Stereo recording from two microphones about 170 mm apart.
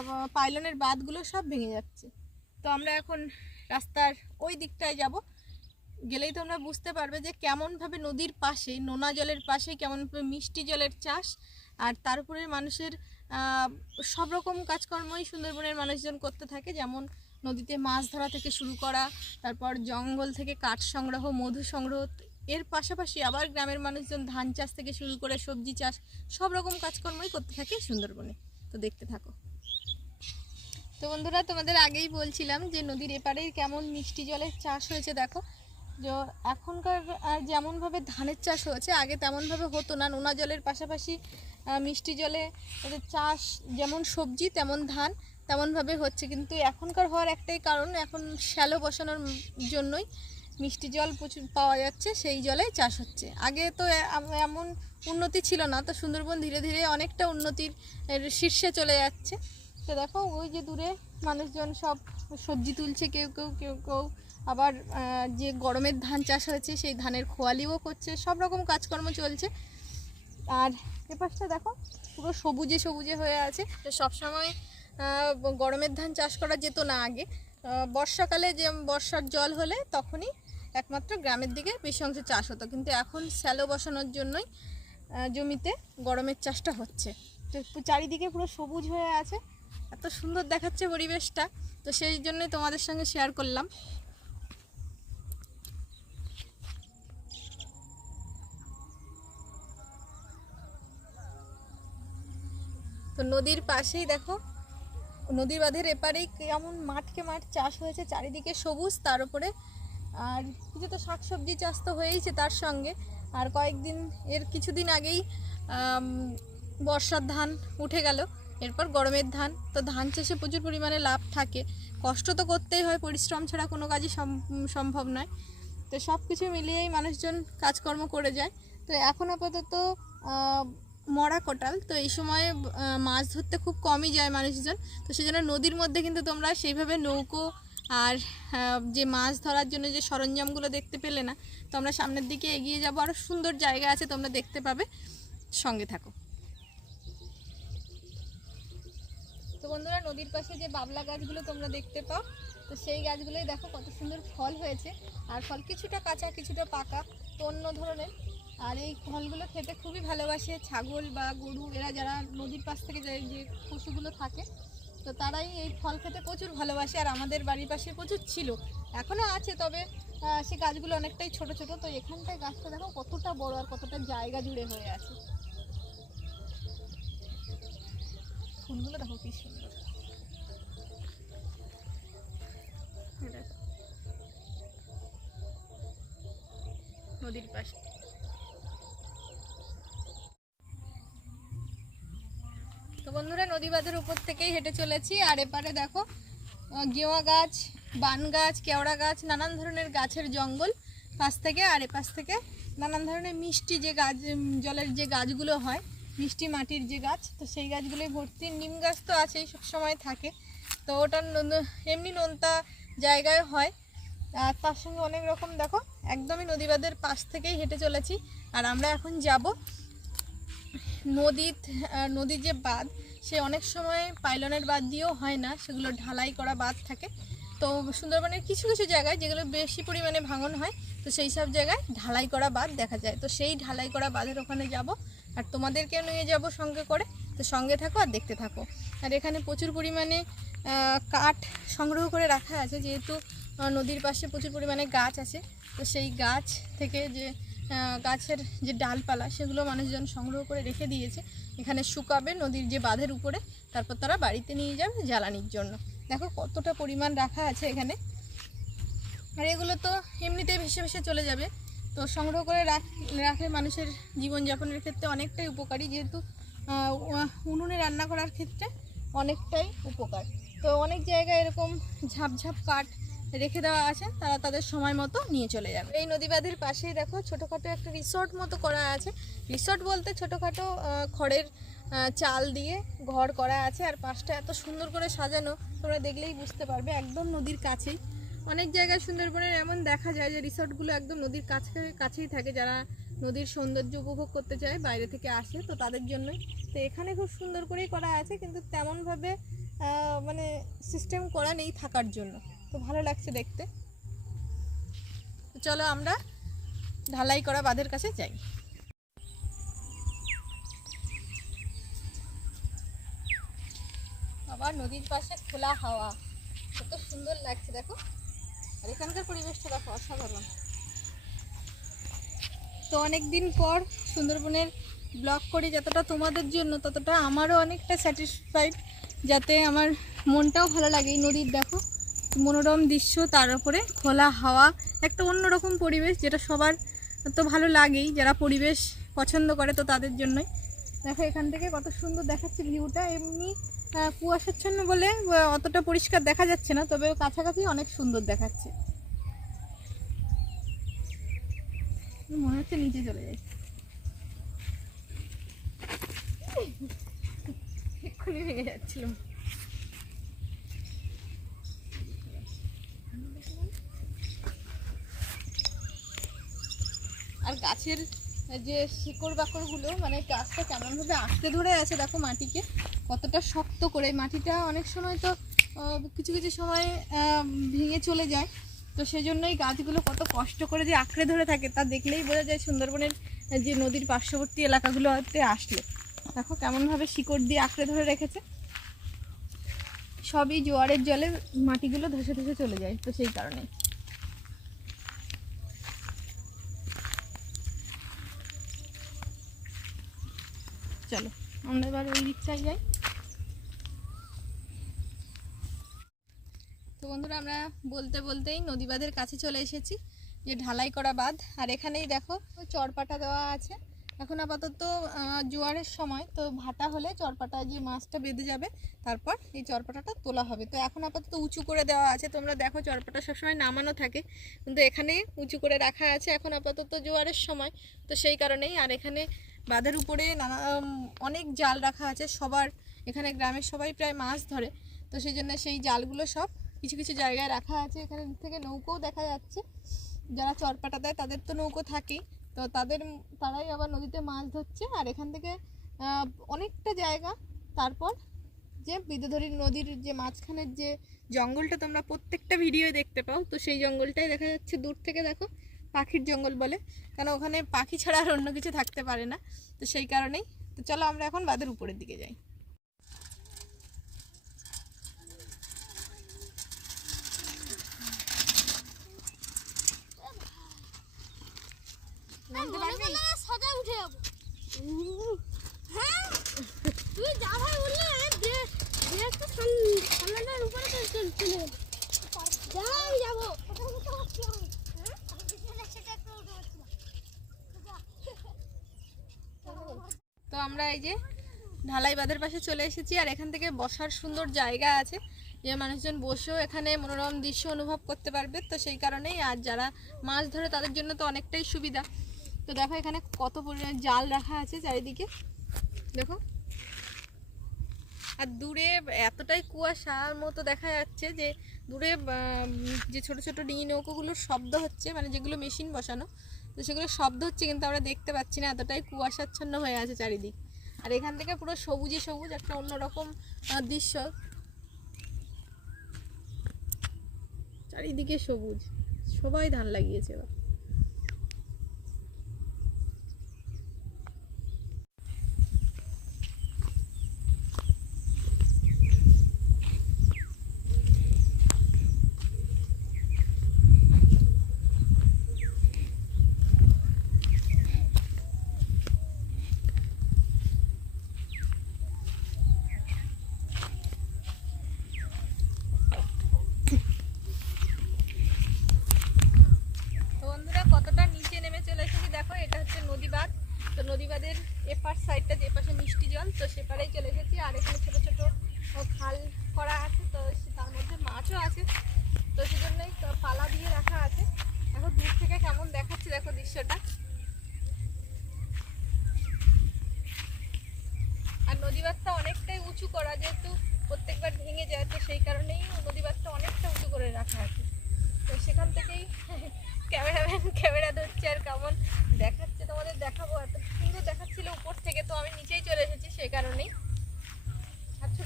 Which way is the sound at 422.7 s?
70° left (ahead or behind).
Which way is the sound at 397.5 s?
20° right (ahead or behind).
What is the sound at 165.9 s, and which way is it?
Speech, 30° left (ahead or behind).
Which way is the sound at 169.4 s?
5° left (ahead or behind).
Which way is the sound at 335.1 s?
5° left (ahead or behind).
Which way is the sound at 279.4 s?
25° left (ahead or behind).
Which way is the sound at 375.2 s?
10° left (ahead or behind).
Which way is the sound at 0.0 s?
5° left (ahead or behind).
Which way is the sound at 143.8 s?
5° left (ahead or behind).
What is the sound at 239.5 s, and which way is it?
Speech, centre (ahead or behind).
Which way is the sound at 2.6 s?
80° left.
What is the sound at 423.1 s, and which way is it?
A woman's voice, 85° left.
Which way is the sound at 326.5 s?
35° left (ahead or behind).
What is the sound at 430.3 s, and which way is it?
A woman's voice, 20° left (ahead or behind).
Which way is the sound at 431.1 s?
5° left (ahead or behind).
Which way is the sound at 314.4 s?
5° left (ahead or behind).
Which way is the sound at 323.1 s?
50° left (ahead or behind).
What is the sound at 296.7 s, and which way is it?
Speech, 60° right (ahead or behind).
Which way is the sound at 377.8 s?
20° left (ahead or behind).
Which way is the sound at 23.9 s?
10° left (ahead or behind).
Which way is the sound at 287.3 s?
50° right (ahead or behind).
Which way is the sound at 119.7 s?
5° left (ahead or behind).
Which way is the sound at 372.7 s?
10° right (ahead or behind).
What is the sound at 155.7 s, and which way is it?
Speech, 50° left (ahead or behind).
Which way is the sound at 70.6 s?
15° right (ahead or behind).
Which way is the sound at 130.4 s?
10° right (ahead or behind).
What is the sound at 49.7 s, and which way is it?
A woman's voice, centre (ahead or behind).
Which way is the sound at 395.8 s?
20° right (ahead or behind).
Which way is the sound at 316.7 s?
Centre (ahead or behind).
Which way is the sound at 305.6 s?
5° right (ahead or behind).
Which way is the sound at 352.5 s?
5° right (ahead or behind).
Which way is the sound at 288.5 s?
65° right (ahead or behind).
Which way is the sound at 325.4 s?
25° left (ahead or behind).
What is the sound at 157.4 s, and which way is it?
Speech, 10° left (ahead or behind).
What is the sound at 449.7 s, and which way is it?
Speech, 50° left (ahead or behind).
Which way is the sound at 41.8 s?
20° left (ahead or behind).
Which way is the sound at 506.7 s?
10° left (ahead or behind).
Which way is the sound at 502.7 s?
Centre (ahead or behind).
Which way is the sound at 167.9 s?
5° left (ahead or behind).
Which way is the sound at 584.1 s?
Centre (ahead or behind).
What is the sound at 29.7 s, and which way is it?
Bird, 70° left (ahead or behind).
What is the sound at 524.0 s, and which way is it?
A woman's voice, 10° right (ahead or behind).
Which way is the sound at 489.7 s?
10° left (ahead or behind).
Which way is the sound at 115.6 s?
Centre (ahead or behind).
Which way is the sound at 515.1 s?
5° left (ahead or behind).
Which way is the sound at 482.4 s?
20° left (ahead or behind).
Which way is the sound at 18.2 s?
40° left (ahead or behind).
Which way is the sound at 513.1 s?
75° left (ahead or behind).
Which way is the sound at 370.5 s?
5° right (ahead or behind).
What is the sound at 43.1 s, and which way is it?
A woman's voice, 5° right (ahead or behind).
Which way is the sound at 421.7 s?
90° left.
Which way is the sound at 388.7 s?
25° right (ahead or behind).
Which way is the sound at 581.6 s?
Centre (ahead or behind).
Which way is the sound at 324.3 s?
35° left (ahead or behind).